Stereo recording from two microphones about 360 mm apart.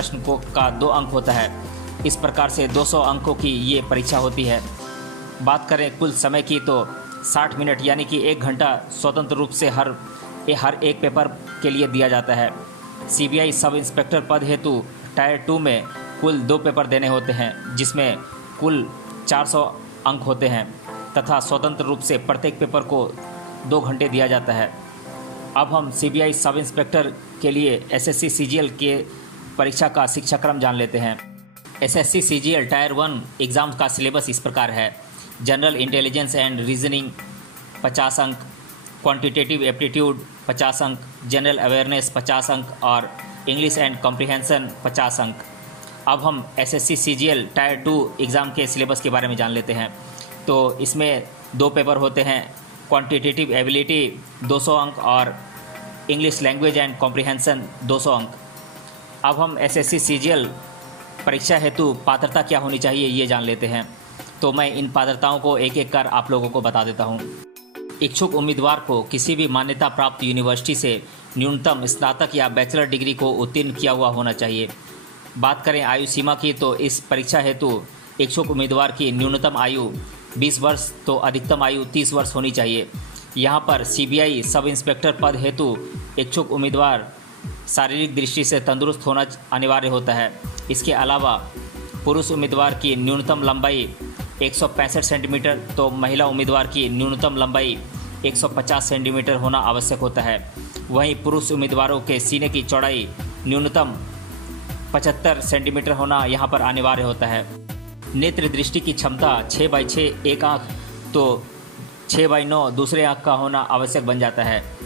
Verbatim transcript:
प्रश्न को का दो अंक होता है। इस प्रकार से दो सौ अंकों की ये परीक्षा होती है। बात करें कुल समय की तो साठ मिनट यानी कि एक घंटा स्वतंत्र रूप से हर हर एक पेपर के लिए दिया जाता है। सीबीआई सब इंस्पेक्टर पद हेतु टायर टू में कुल दो पेपर देने होते हैं, जिसमें कुल चार सौ अंक होते हैं तथा स्वतंत्र रूप से प्रत्येक पेपर को दो घंटे दिया जाता है। अब हम सीबीआई सब इंस्पेक्टर के लिए एसएससी सीजीएल के परीक्षा का शिक्षाक्रम जान लेते हैं। SSC CGL tier one exam का सिलेबस इस प्रकार है। जनरल इंटेलिजेंस एंड रीजनिंग पचास अंक, क्वांटिटेटिव एप्टीट्यूड पचास अंक, जनरल अवेयरनेस पचास अंक और इंग्लिश एंड कॉम्प्रिहेंशन पचास अंक। अब हम SSC CGL tier two exam के सिलेबस के बारे में जान लेते हैं। तो इसमें दो पेपर होते हैं, क्वांटिटेटिव एबिलिटी दो सौ अंक और इंग्लिश लैंग्वेज एंड कॉम्प्रिहेंशन दो सौ अंक। अब हम एसएससी सीजीएल परीक्षा हेतु पात्रता क्या होनी चाहिए ये जान लेते हैं। तो मैं इन पात्रताओं को एक एक कर आप लोगों को बता देता हूँ। इच्छुक उम्मीदवार को किसी भी मान्यता प्राप्त यूनिवर्सिटी से न्यूनतम स्नातक या बैचलर डिग्री को उत्तीर्ण किया हुआ होना चाहिए। बात करें आयु सीमा की तो इस परीक्षा हेतु इच्छुक उम्मीदवार की न्यूनतम आयु बीस वर्ष तो अधिकतम आयु तीस वर्ष होनी चाहिए। यहाँ पर सीबीआई सब इंस्पेक्टर पद हेतु इच्छुक उम्मीदवार शारीरिक दृष्टि से तंदुरुस्त होना अनिवार्य होता है। इसके अलावा पुरुष उम्मीदवार की न्यूनतम लंबाई एक सौ पैंसठ सेंटीमीटर तो महिला उम्मीदवार की न्यूनतम लंबाई एक सौ पचास सेंटीमीटर होना आवश्यक होता है। वहीं पुरुष उम्मीदवारों के सीने की चौड़ाई न्यूनतम पचहत्तर सेंटीमीटर होना यहाँ पर अनिवार्य होता है। नेत्र दृष्टि की क्षमता छः बाई छः एक आँख तो छः बाई नौ दूसरे आँख का होना आवश्यक बन जाता है।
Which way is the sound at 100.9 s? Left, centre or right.
Right.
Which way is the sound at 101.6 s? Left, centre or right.
Centre.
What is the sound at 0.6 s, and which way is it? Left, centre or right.
Speech, centre.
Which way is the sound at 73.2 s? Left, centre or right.
Right.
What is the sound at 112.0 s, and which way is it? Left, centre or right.
Speech, centre.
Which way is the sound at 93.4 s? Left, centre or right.
Centre.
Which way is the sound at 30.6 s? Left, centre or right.
Centre.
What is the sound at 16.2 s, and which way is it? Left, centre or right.
Speech, centre.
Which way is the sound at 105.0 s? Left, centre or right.
Centre.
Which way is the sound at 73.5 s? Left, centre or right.
Centre.